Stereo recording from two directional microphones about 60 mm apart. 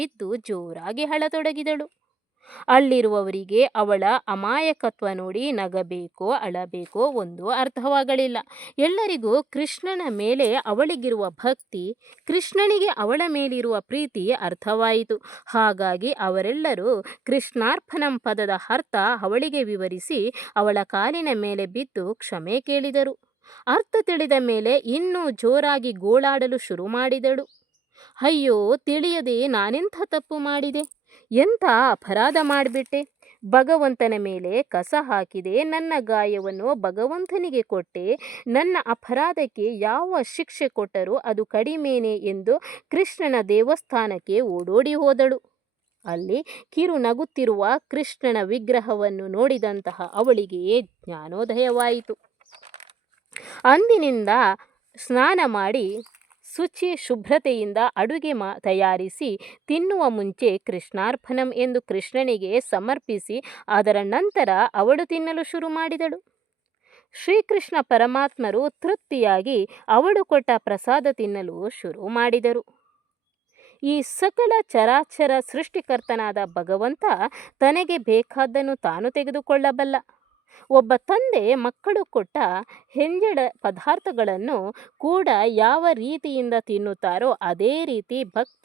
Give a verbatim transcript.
ಎದ್ದು ಜೋರಾಗಿ ಅಳತೊಡಗಿದಳು. ಅಲ್ಲಿರುವವರಿಗೆ ಅವಳ ಅಮಾಯಕತ್ವ ನೋಡಿ ನಗಬೇಕೋ ಅಳಬೇಕೋ ಒಂದು ಅರ್ಥವಾಗಲಿಲ್ಲ. ಎಲ್ಲರಿಗೂ ಕೃಷ್ಣನ ಮೇಲೆ ಅವಳಿಗಿರುವ ಭಕ್ತಿ, ಕೃಷ್ಣನಿಗೆ ಅವಳ ಮೇಲಿರುವ ಪ್ರೀತಿ ಅರ್ಥವಾಯಿತು. ಹಾಗಾಗಿ ಅವರೆಲ್ಲರೂ ಕೃಷ್ಣಾರ್ಪಣಂ ಪದದ ಅರ್ಥ ಅವಳಿಗೆ ವಿವರಿಸಿ ಅವಳ ಕಾಲಿನ ಮೇಲೆ ಬಿದ್ದು ಕ್ಷಮೆ ಕೇಳಿದರು. ಅರ್ಥ ತಿಳಿದ ಮೇಲೆ ಇನ್ನೂ ಜೋರಾಗಿ ಗೋಳಾಡಲು ಶುರು ಮಾಡಿದಳು. ಅಯ್ಯೋ, ತಿಳಿಯದೆ ನಾನೆಂಥ ತಪ್ಪು ಮಾಡಿದೆ, ಎಂಥ ಅಪರಾಧ ಮಾಡಿಬಿಟ್ಟೆ. ಭಗವಂತನ ಮೇಲೆ ಕಸ ಹಾಕಿದೆ, ನನ್ನ ಗಾಯವನ್ನು ಭಗವಂತನಿಗೆ ಕೊಟ್ಟೆ. ನನ್ನ ಅಪರಾಧಕ್ಕೆ ಯಾವ ಶಿಕ್ಷೆ ಕೊಟ್ಟರೂ ಅದು ಕಡಿಮೆನೇ ಎಂದು ಕೃಷ್ಣನ ದೇವಸ್ಥಾನಕ್ಕೆ ಓಡೋಡಿ ಹೋದಳು. ಅಲ್ಲಿ ಕಿರು ನಗುತ್ತಿರುವ ಕೃಷ್ಣನ ವಿಗ್ರಹವನ್ನು ನೋಡಿದಂತಹ ಅವಳಿಗೆ ಜ್ಞಾನೋದಯವಾಯಿತು. ಅಂದಿನಿಂದ ಸ್ನಾನ ಮಾಡಿ ಶುಚಿ ಶುಭ್ರತೆಯಿಂದ ಅಡುಗೆ ಮಾ ತಯಾರಿಸಿ ತಿನ್ನುವ ಮುಂಚೆ ಕೃಷ್ಣಾರ್ಪಣಂ ಎಂದು ಕೃಷ್ಣನಿಗೆ ಸಮರ್ಪಿಸಿ ಅದರ ನಂತರ ಅವಳು ತಿನ್ನಲು ಶುರು ಮಾಡಿದಳು. ಶ್ರೀಕೃಷ್ಣ ಪರಮಾತ್ಮರು ತೃಪ್ತಿಯಾಗಿ ಅವಳು ಕೊಟ್ಟ ಪ್ರಸಾದ ತಿನ್ನಲು ಶುರು ಮಾಡಿದರು. ಈ ಸಕಲ ಚರಾಚರ ಸೃಷ್ಟಿಕರ್ತನಾದ ಭಗವಂತ ತನಗೆ ಬೇಕಾದ್ದನ್ನು ತಾನು ತೆಗೆದುಕೊಳ್ಳಬಲ್ಲ. ಒಬ್ಬ ತಂದೆ ಮಕ್ಕಳು ಕೊಟ್ಟ ಹೆಂಜಡ ಪದಾರ್ಥಗಳನ್ನು ಕೂಡ ಯಾವ ರೀತಿಯಿಂದ ತಿನ್ನುತ್ತಾರೋ ಅದೇ ರೀತಿ ಭಕ್ತ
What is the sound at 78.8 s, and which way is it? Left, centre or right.
Speech, right.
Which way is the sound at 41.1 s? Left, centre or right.
Right.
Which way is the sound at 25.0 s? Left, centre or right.
Right.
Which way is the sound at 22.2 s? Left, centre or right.
Right.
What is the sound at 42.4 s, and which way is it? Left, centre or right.
Speech, right.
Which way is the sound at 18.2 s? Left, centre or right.
Right.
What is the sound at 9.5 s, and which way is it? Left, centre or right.
A woman's voice, centre.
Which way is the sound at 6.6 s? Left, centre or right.
Left.